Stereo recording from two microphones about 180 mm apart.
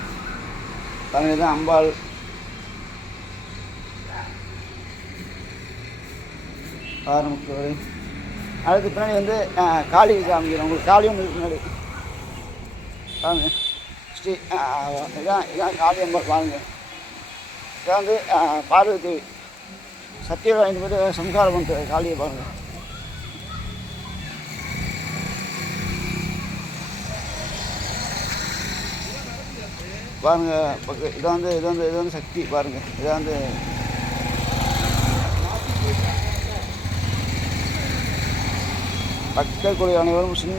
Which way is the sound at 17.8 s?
5° left (ahead or behind).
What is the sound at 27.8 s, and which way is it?
Vehicle, 65° right (ahead or behind).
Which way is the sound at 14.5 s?
5° left (ahead or behind).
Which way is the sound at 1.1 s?
5° left (ahead or behind).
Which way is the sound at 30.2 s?
5° left (ahead or behind).